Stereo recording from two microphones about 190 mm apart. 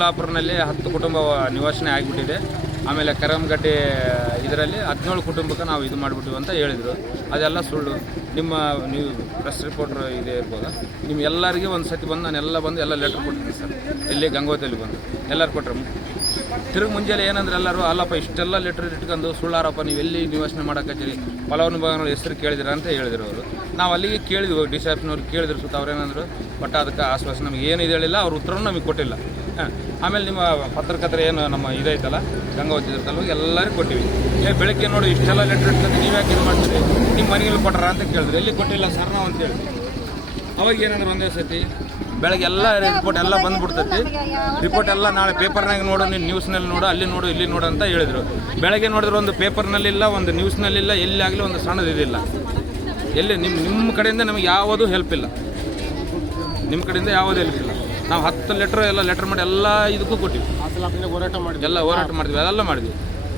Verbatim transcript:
ಕೊಲ್ಲಾಪುರನಲ್ಲಿ ಹತ್ತು ಕುಟುಂಬ ನಿವಾಸನೆ ಆಗಿಬಿಟ್ಟಿದೆ. ಆಮೇಲೆ ಕರಮಗಡ್ಡೆ ಇದರಲ್ಲಿ ಹದಿನೇಳು ಕುಟುಂಬಕ್ಕೆ ನಾವು ಇದು ಮಾಡಿಬಿಟ್ಟಿವಿ ಅಂತ ಹೇಳಿದರು. ಅದೆಲ್ಲ ಸುಳ್ಳು. ನಿಮ್ಮ ನೀವು ಪ್ರೆಸ್ ರಿಪೋರ್ಟ್ರ್ ಇದೇ ಇರ್ಬೋದಾ? ನಿಮ್ಮ ಎಲ್ಲರಿಗೆ ಒಂದು ಸತಿ ಬಂದು ನಾನು ಎಲ್ಲ ಬಂದು ಎಲ್ಲ ಲೆಟ್ರ್ ಕೊಟ್ಟಿದ್ದೀನಿ ಸರ್. ಇಲ್ಲಿ ಗಂಗೋತಿಯಲ್ಲಿ ಬಂದು ಎಲ್ಲರೂ ಕೊಟ್ಟರು. ತಿರುಗಿ ಮುಂಜಾನೆ ಏನಂದ್ರೆ ಎಲ್ಲರೂ ಅಲ್ಲಪ್ಪ ಇಷ್ಟೆಲ್ಲ ಲೆಟ್ರ್ ಇಟ್ಕೊಂಡು ಸುಳ್ಳಾರಪ್ಪ ನೀವು ಎಲ್ಲಿ ನಿವಾಸನೆ ಮಾಡೋಕ್ಕತ್ತೀರಿ, ಫಲಾನುಭವಿಗಳ ಹೆಸರು ಕೇಳಿದಿರ ಅಂತ ಹೇಳಿದ್ರು ಅವರು. ನಾವು ಅಲ್ಲಿಗೆ ಕೇಳಿದ್ವಿ, ಡಿ ಸಿ ಆಫ್ನವ್ರು ಕೇಳಿದ್ರು ಸುತ್ತ. ಅವ್ರೇನಂದ್ರು ಬಟ್ ಅದಕ್ಕೆ ಆಶ್ವಾಸನೆ ನಮಗೆ ಏನು ಇದು ಹೇಳಿಲ್ಲ, ಅವ್ರ ಉತ್ತರನೂ ನಮಗೆ ಕೊಟ್ಟಿಲ್ಲ. ಹಾಂ, ಆಮೇಲೆ ನಿಮ್ಮ ಪತ್ರಕರ್ತರು ಏನು ನಮ್ಮ ಇದೈತಲ್ಲ ಗಂಗಾವತಿ ಇರ್ತಲ್ಲ ಎಲ್ಲರಿಗೂ ಕೊಟ್ಟಿವಿ. ಏ ಬೆಳಗ್ಗೆ ನೋಡಿ ಇಷ್ಟೆಲ್ಲ ಲೆಟ್ರ್ ಇಟ್ಕೊಂಡು ನೀವು ಯಾಕೆ ಇದು ಮಾಡ್ತೀರಿ, ನಿಮ್ಮ ಮನೆಗಳು ಕೊಟ್ಟಾರ ಅಂತ ಕೇಳಿದ್ರು. ಎಲ್ಲಿ ಕೊಟ್ಟಿಲ್ಲ ಸರ್ ನಾವು ಅಂತೇಳಿ. ಅವಾಗ ಏನಂದ್ರೆ ಒಂದೇ ಸತಿ ಬೆಳಗ್ಗೆ ಎಲ್ಲ ರಿಪೋರ್ಟ್ ಎಲ್ಲ ಬಂದುಬಿಡ್ತೈತಿ, ರಿಪೋರ್ಟ್ ಎಲ್ಲ ನಾಳೆ ಪೇಪರ್ನಾಗ ನೋಡು, ನೀನು ನ್ಯೂಸ್ನಲ್ಲಿ ನೋಡು, ಅಲ್ಲಿ ನೋಡು, ಇಲ್ಲಿ ನೋಡು ಅಂತ ಹೇಳಿದರು. ಬೆಳಗ್ಗೆ ನೋಡಿದ್ರೆ ಒಂದು ಪೇಪರ್ನಲ್ಲಿಲ್ಲ, ಒಂದು ನ್ಯೂಸ್ನಲ್ಲಿಲ್ಲ, ಎಲ್ಲಿ ಆಗಲಿ ಒಂದು ಸಣ್ಣದಿದಿಲ್ಲ. ಎಲ್ಲಿ ನಿಮ್ಮ ನಿಮ್ಮ ಕಡೆಯಿಂದ ನಮಗೆ ಯಾವುದೂ ಹೆಲ್ಪ್ ಇಲ್ಲ. ನಿಮ್ಮ ಕಡೆಯಿಂದ ಯಾವುದೂ ಹೆಲ್ಪ್ ಇಲ್ಲ. ನಾವು ಹತ್ತು ಲೆಟ್ರ್ ಎಲ್ಲ ಲೆಟ್ರ್ ಮಾಡಿ ಎಲ್ಲ ಇದಕ್ಕೂ ಕೊಟ್ಟಿವಿ. ಹೋರಾಟ ಮಾಡಿ ಎಲ್ಲ ಹೋರಾಟ ಮಾಡ್ತೀವಿ, ಅದೆಲ್ಲ ಮಾಡಿದ್ವಿ.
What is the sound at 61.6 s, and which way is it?
Speech, centre (ahead or behind).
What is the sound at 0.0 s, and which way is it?
Speech, centre (ahead or behind).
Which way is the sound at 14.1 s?
Centre (ahead or behind).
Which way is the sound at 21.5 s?
Centre (ahead or behind).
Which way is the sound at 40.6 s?
50° right (ahead or behind).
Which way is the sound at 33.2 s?
5° left (ahead or behind).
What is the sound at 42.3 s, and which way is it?
Speech, centre (ahead or behind).